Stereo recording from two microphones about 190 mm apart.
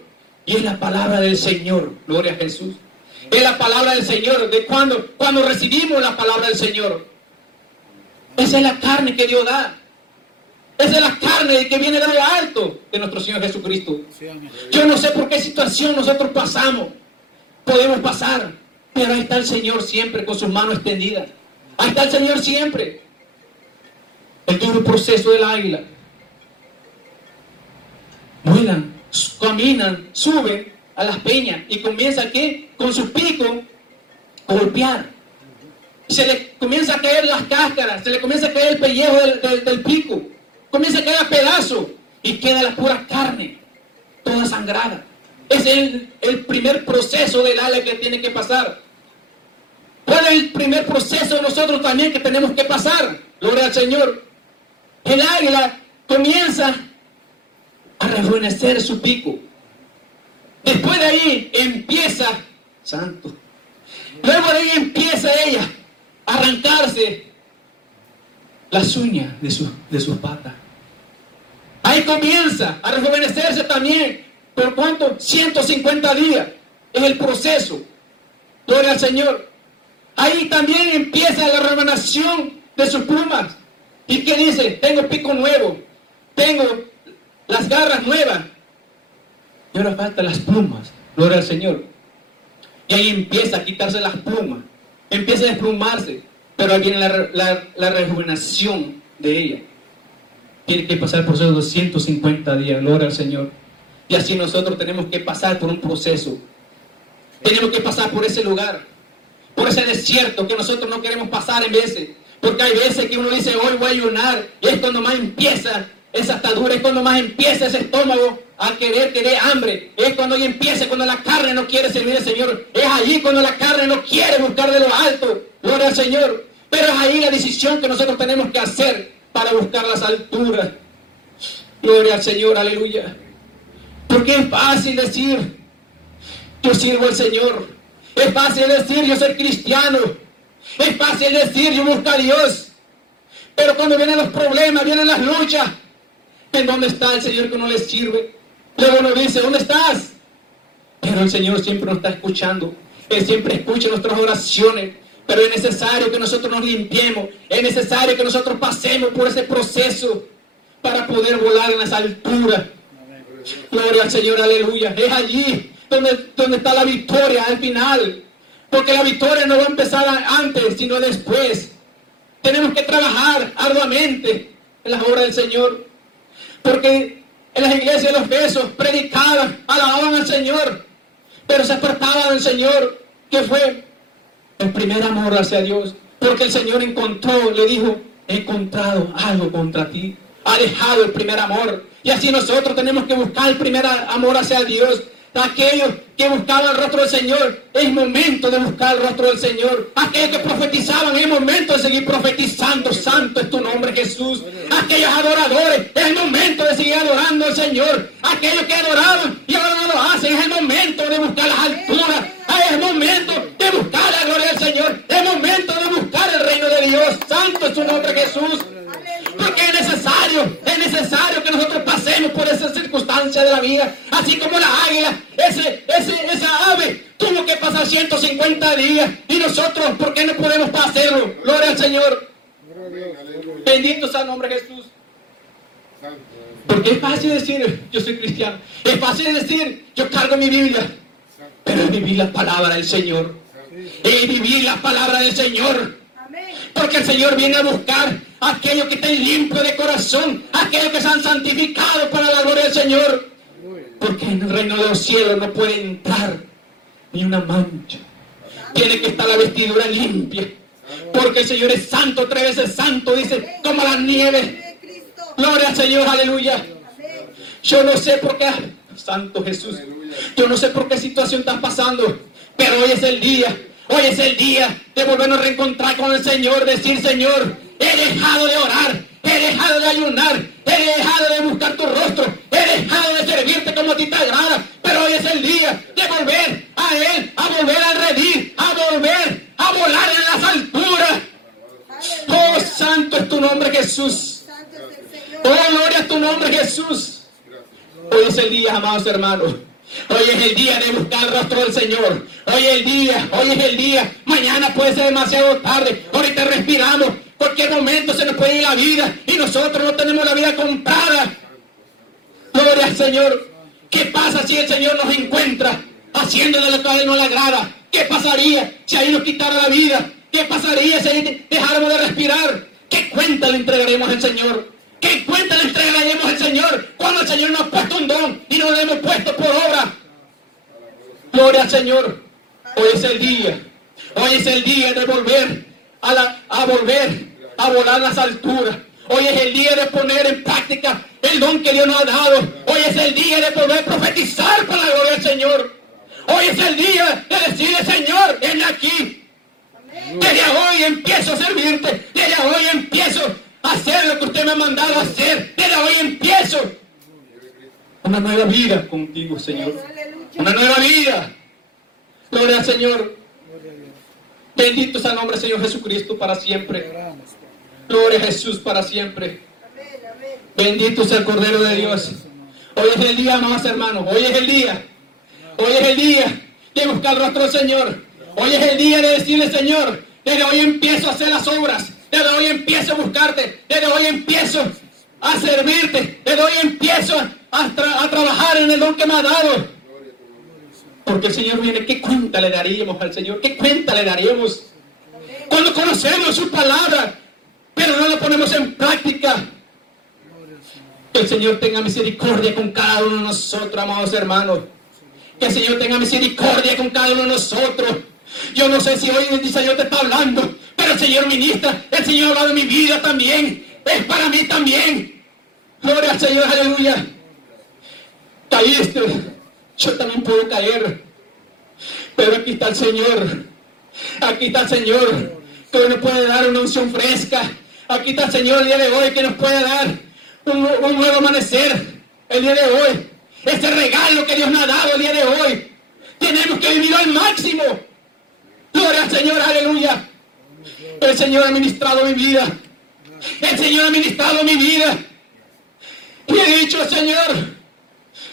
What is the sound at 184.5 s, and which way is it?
Speech, 35° left (ahead or behind).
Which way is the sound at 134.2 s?
35° left (ahead or behind).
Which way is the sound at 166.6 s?
35° left (ahead or behind).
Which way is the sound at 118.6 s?
35° left (ahead or behind).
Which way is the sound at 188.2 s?
35° left (ahead or behind).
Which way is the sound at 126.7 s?
35° left (ahead or behind).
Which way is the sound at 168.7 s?
35° left (ahead or behind).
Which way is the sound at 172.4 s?
35° left (ahead or behind).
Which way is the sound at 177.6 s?
35° left (ahead or behind).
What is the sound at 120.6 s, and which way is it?
Speech, 20° right (ahead or behind).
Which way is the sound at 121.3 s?
35° left (ahead or behind).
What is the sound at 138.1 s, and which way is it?
A man's voice, 35° left (ahead or behind).